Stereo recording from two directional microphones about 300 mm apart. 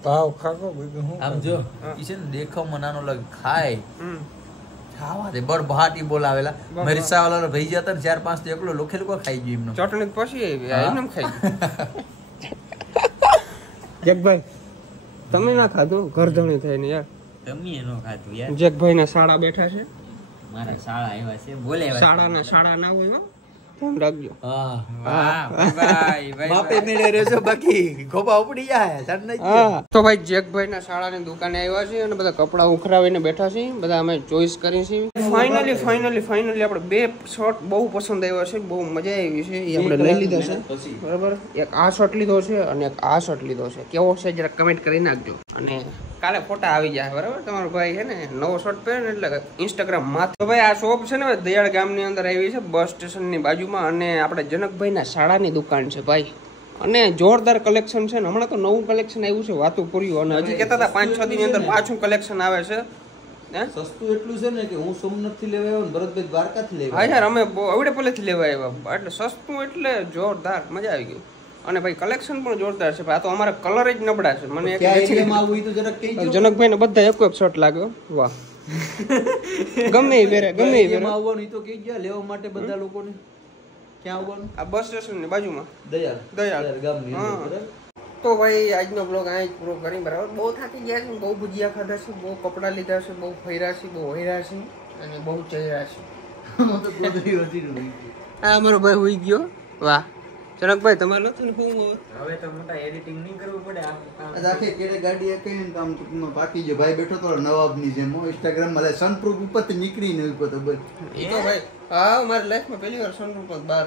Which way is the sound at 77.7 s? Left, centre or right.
Right.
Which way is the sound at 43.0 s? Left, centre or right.
Centre.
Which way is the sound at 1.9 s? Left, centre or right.
Centre.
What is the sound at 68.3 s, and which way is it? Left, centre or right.
Speech, centre.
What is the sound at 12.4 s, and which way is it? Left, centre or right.
Hiccup, centre.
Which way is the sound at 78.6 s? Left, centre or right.
Centre.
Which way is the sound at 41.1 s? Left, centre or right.
Right.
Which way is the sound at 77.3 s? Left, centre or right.
Right.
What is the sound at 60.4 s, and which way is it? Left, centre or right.
Speech, centre.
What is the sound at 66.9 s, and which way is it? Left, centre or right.
Speech, centre.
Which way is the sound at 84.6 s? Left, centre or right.
Centre.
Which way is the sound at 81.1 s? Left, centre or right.
Centre.